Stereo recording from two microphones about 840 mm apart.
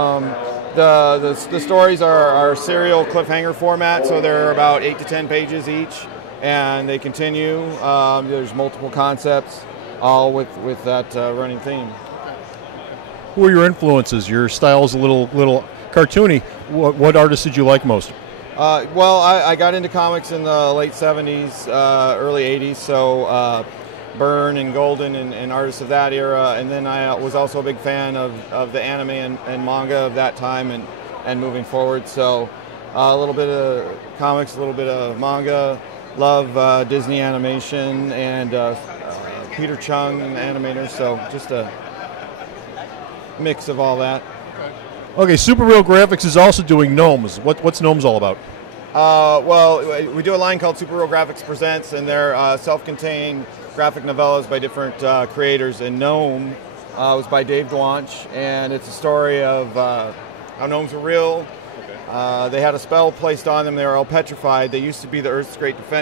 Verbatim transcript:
Um, the, the the stories are, are serial cliffhanger format, so they're about eight to ten pages each, and they continue. Um, there's multiple concepts, all with with that uh, running theme. Who are your influences? Your style is a little little cartoony. What, what artists did you like most? Uh, well, I, I got into comics in the late seventies, uh, early eighties, so uh, Byrne and Golden and, and artists of that era, and then I was also a big fan of, of the anime and, and manga of that time and, and moving forward, so uh, a little bit of comics, a little bit of manga, love uh, Disney animation and uh, uh, Peter Chung, animator, so just a mix of all that. Okay, Super Real Graphics is also doing Gnomes. What, what's Gnomes all about? Uh, well, we do a line called Super Real Graphics Presents, and they're uh, self-contained graphic novellas by different uh, creators. And Gnome uh, was by Dave Dwanch, and it's a story of uh, how gnomes were real. Okay. Uh, they had a spell placed on them. They were all petrified. They used to be the Earth's great defenders.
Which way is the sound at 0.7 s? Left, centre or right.
Right.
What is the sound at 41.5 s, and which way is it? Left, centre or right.
Speech, right.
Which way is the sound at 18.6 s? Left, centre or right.
Right.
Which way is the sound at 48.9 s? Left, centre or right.
Right.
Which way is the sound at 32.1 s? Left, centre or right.
Right.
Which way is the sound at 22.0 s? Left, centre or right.
Right.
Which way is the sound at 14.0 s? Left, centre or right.
Right.